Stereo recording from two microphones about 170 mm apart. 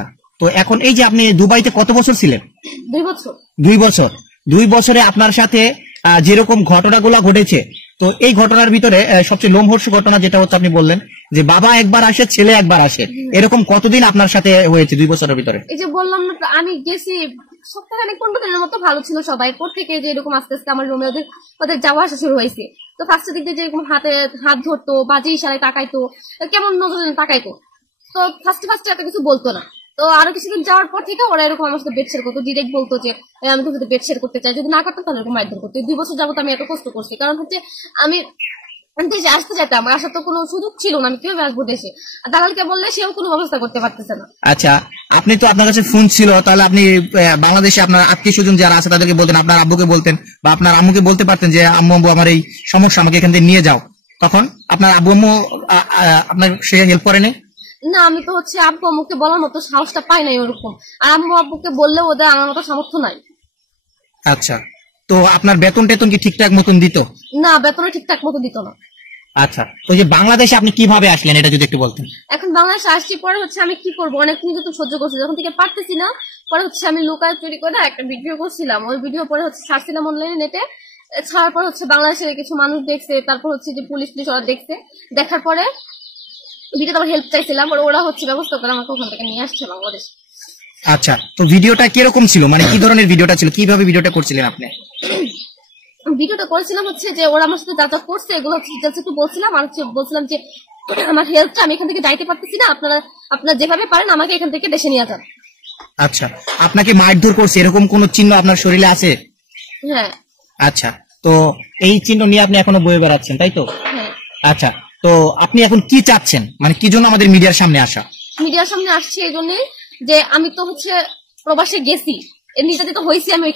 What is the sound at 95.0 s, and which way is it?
A woman's voice, 25° right (ahead or behind).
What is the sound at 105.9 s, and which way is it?
Speech, 65° left (ahead or behind).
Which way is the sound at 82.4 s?
20° right (ahead or behind).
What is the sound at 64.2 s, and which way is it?
Speech, 60° left (ahead or behind).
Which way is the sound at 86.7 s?
20° right (ahead or behind).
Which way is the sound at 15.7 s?
20° right (ahead or behind).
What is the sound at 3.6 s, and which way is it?
Speech, 50° left (ahead or behind).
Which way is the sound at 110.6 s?
55° left (ahead or behind).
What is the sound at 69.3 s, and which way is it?
Speech, 55° left (ahead or behind).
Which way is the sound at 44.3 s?
60° left (ahead or behind).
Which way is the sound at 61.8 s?
20° right (ahead or behind).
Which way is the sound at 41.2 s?
20° right (ahead or behind).